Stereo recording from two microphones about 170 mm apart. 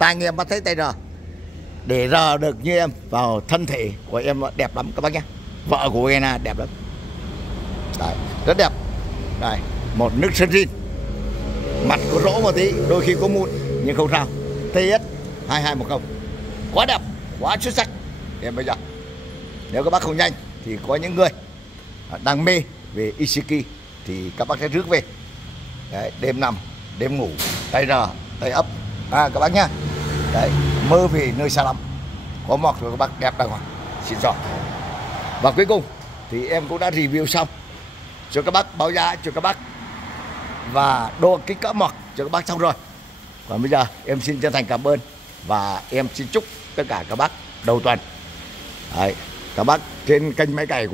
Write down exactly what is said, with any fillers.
tai nghe mắt thấy tay rờ, để rờ được như em vào thân thể của em đẹp lắm các bác nhé. Vợ của Gena đẹp lắm. Đấy, rất đẹp. Đây, một nước sơn zin, mặt có rỗ một tí, đôi khi có mụn nhưng không sao. tê ét hai hai một không, quá đẹp, quá xuất sắc. Em bây giờ nếu các bác không nhanh thì có những người đang mê về Iseki thì các bác sẽ rước về. Đấy, đêm nằm, đêm ngủ, tay rờ, tay ấp, à, các bác nhá. Đấy, mơ về nơi xa lắm, có mọc rồi các bác đẹp đàng hoàng, xịn sò. Và cuối cùng thì em cũng đã review xong cho các bác, báo giá cho các bác và đo kích cỡ mọc cho các bác xong rồi. Còn bây giờ em xin chân thành cảm ơn và em xin chúc tất cả các bác đầu tuần. Đấy, các bác trên kênh máy cày của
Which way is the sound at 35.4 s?
25° left (ahead or behind).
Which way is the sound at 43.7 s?
5° right (ahead or behind).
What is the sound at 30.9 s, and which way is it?
A man's voice, centre (ahead or behind).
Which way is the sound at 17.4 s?
Centre (ahead or behind).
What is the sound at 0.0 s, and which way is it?
A man's voice, 5° left (ahead or behind).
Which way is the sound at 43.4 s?
15° right (ahead or behind).